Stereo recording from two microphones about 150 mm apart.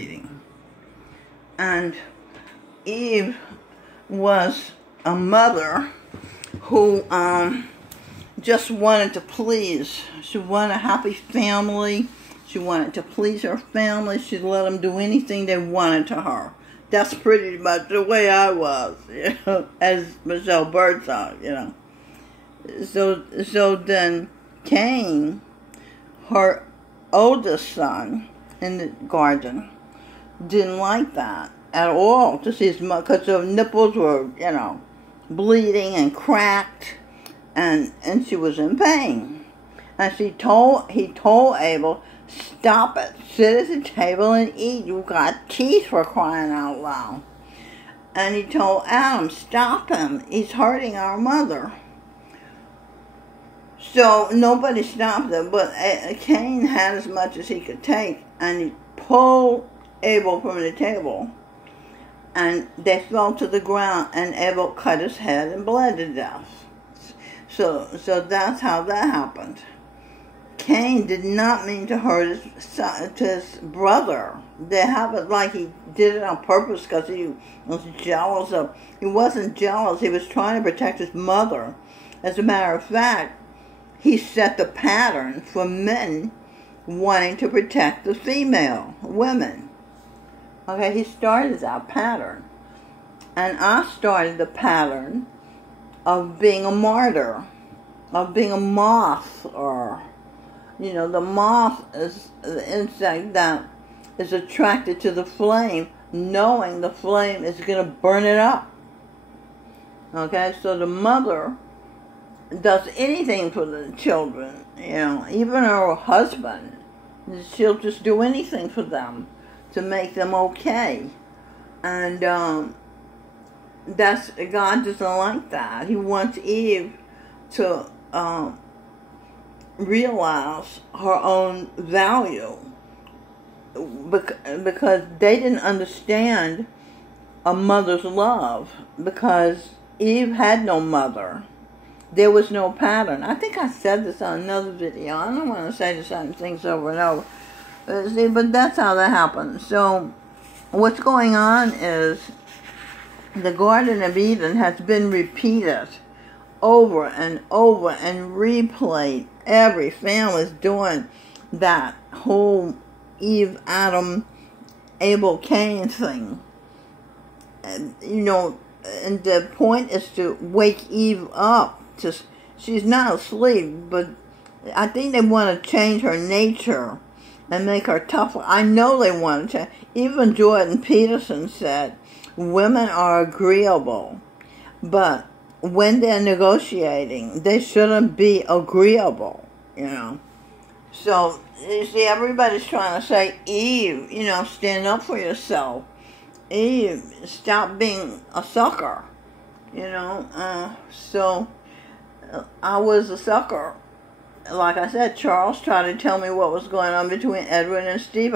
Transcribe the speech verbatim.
And Eve was a mother who um, just wanted to please. She wanted a happy family. She wanted to please her family. She let them do anything they wanted to her. That's pretty much the way I was, you know, as Michelle Birdsong, you know. So, so then Cain, her oldest son in the garden, didn't like that at all. To see his mother, because her nipples were, you know, bleeding and cracked, and and she was in pain. And she told he told Abel, "Stop it! Sit at the table and eat. You got teeth, for crying out loud." And he told Adam, "Stop him! He's hurting our mother." So nobody stopped him, but Cain had as much as he could take, and he pulled Abel from the table, and they fell to the ground, and Abel cut his head and bled to death. So, so that's how that happened. Cain did not mean to hurt his son, to his brother. They have it like he did it on purpose because he was jealous of. He wasn't jealous. He was trying to protect his mother. As a matter of fact, he set the pattern for men wanting to protect the female women. Okay, he started that pattern. And I started the pattern of being a martyr, of being a moth, or, you know, the moth is the insect that is attracted to the flame, knowing the flame is going to burn it up. Okay, so the mother does anything for the children, you know, even her husband. She'll just do anything for them to make them okay. And um, that's God doesn't like that. He wants Eve to um, realize her own value, because they didn't understand a mother's love, because Eve had no mother. There was no pattern. I think I said this on another video. I don't want to say the same things over and over. Uh, see, but that's how that happened. So what's going on is the Garden of Eden has been repeated over and over and replayed. Every family's doing that whole Eve, Adam, Abel, Cain thing. And, you know, and the point is to wake Eve up. To, she's not asleep, but I think they want to change her nature and make her tougher. I know they want to change. Even Jordan Peterson said, women are agreeable, but when they're negotiating, they shouldn't be agreeable, you know. So, you see, everybody's trying to say, Eve, you know, stand up for yourself. Eve, stop being a sucker, you know. Uh, so, I was a sucker. Like I said, Charles tried to tell me what was going on between Edwin and Steve.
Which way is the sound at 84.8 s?
20° left (ahead or behind).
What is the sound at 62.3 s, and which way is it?
A woman's voice, 15° left (ahead or behind).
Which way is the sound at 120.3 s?
15° left (ahead or behind).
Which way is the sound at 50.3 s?
15° left (ahead or behind).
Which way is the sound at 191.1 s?
5° right (ahead or behind).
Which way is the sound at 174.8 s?
Centre (ahead or behind).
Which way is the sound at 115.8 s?
15° left (ahead or behind).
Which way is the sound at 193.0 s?
5° right (ahead or behind).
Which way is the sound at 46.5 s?
10° left (ahead or behind).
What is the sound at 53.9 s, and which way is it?
Speech, 20° left (ahead or behind).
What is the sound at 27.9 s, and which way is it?
Speech, centre (ahead or behind).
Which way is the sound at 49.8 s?
5° right (ahead or behind).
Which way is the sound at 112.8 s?
15° left (ahead or behind).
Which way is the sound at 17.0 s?
Centre (ahead or behind).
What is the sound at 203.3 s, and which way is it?
Speech, centre (ahead or behind).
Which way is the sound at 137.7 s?
10° left (ahead or behind).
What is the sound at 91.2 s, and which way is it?
Speech, 10° left (ahead or behind).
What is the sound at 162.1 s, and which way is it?
Speech, 10° right (ahead or behind).